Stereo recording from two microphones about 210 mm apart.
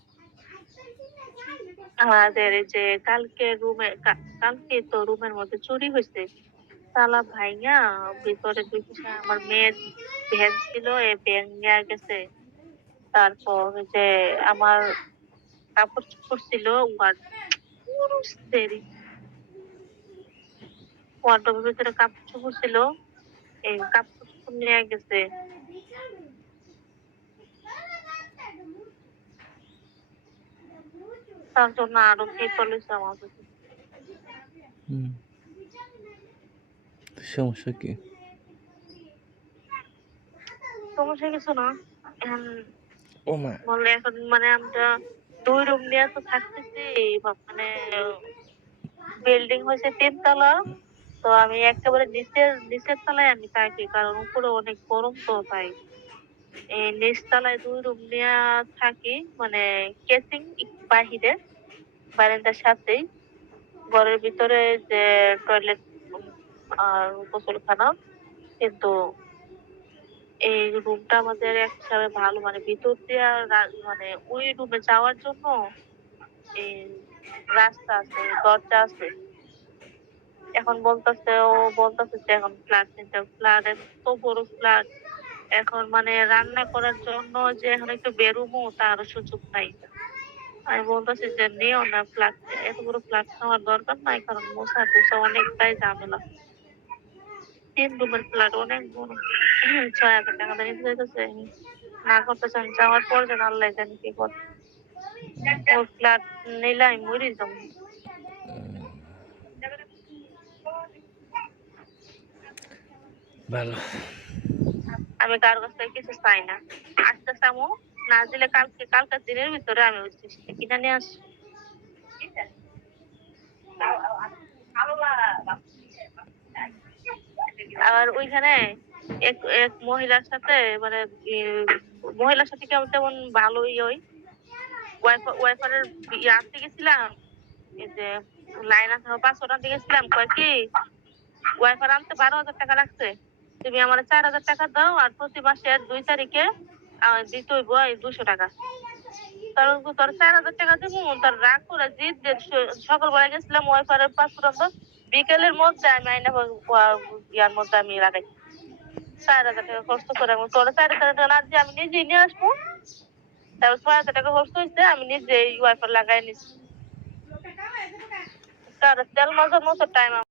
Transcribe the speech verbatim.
আমাদের এই যে কালকে রুমে কালকে তো রুমের মধ্যে চুরি হয়েছে, তালা ভাইঙা ভিতরে ঢুকেছে। আমার মেয়ের ব্যাগ ছিল, এই ব্যাগ নিয়ে গেছে। তারপর যে আমার কাপড় চোপড় ছিল ওয়ার্ডরোবের ভিতরে কাপড় চোপড় ছিল, এই কাপড় চোপড় নিয়ে গেছে। তার জন্য আরো পেপার লইছে আমার কাছে। সমস্যা কি? সমস্যা কিছু না, এখন বললে এখন মানে আমরা দুই রুম নিয়ে তো থাকতেছি, মানে বিল্ডিং হয়েছে তিনতলা, তো আমি একেবারে নিচের নিচের তলায় আমি থাকি, কারণ উপরে অনেক গরম তো, তাই এই নিচ তলায় দুই রুম নিয়ে থাকি, মানে কেসিং বাহিরে বারান্দার সাথেই, ঘরের ভিতরে যে টয়লেট আর গোসলখানা, কিন্তু এই রুমটা আমাদের এক হিসাবে ভালো, মানে ভিতর দিয়ে মানে ওই রুমে যাওয়ার জন্য এই রাস্তা আছে, দরজা আছে। এখন বলতেছে ও বলতেছে যে এখন ফ্ল্যাট নিতে, ফ্ল্যাট এত বড় ফ্ল্যাট, এখন মানে রান্না করার জন্য যে এখন একটু বেরোবো তারও সুযোগ নাই। আমি বলতেছি যে নিও না ফ্ল্যাট, এত বড় ফ্ল্যাট নেওয়ার দরকার নাই, কারণ মশা টুসা অনেকটাই ঝামেলা। তিন রুমের ফ্ল্যাট অনেক বড়, ছয় হাজার টাকা দিয়ে নিতে যাইতেছে, না করতেছেন যাওয়ার পর যেন আল্লাহ জানি কি করে। ওর ফ্ল্যাট নিলে আমি মরি যাবো। ভালো, আমি কার কাছ থেকে কিছু চাই না, আজকে চামো না দিলে কালকে কালকে দিনের ভিতরে আমি ওই জিনিসটা কিনে নিয়ে আসি। আর ওইখানে এক এক মহিলার সাথে মানে মহিলার সাথে কেমন তেমন ভালোই ওই ওয়াইফারের ইয়ে আনতে গেছিলাম, এই যে লাইন আছে পাঁচশো আনতে গেছিলাম, কয় কি ওয়াইফার আনতে বারো হাজার টাকা লাগছে, তুমি আমার চার হাজার টাকা দাও আর প্রতি মাসের দুই তারিখে দিতে হইব এই দুশো টাকা। তোর তোর চার হাজার টাকা দেবো, তোর রাগ করে জিদ যে সকালবেলা গেছিলাম ওয়াইফারের পাঁচশো টাকা, বিকেলের মধ্যে আমি আইনা ইয়ার মধ্যে আমি লাগাই চার হাজার টাকা খরচ করে, তোর চার হাজার টাকা না দিয়ে আমি নিজেই নিয়ে আসবো। তারপর ছয় হাজার টাকা খরচ হয়েছে, আমি নিজে ওয়াইফার লাগাই নিচ্ছি, কারণ তেল মজার মতো টাইম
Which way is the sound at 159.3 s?
40° right (ahead or behind).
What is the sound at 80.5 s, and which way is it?
A woman's voice, 45° right (ahead or behind).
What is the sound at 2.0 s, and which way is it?
A woman's voice, 40° right (ahead or behind).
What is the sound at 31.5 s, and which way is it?
A woman's voice, 40° right (ahead or behind).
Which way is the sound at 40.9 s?
40° right (ahead or behind).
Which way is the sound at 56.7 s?
45° right (ahead or behind).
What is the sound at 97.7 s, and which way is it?
A man's voice, 40° right (ahead or behind).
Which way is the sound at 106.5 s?
40° right (ahead or behind).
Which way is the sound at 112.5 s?
10° right (ahead or behind).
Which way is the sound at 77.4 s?
40° right (ahead or behind).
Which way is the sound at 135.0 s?
45° right (ahead or behind).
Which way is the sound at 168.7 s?
45° right (ahead or behind).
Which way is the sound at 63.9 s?
45° right (ahead or behind).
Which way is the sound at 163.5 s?
45° right (ahead or behind).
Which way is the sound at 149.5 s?
40° right (ahead or behind).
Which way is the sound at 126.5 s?
40° right (ahead or behind).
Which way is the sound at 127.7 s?
40° right (ahead or behind).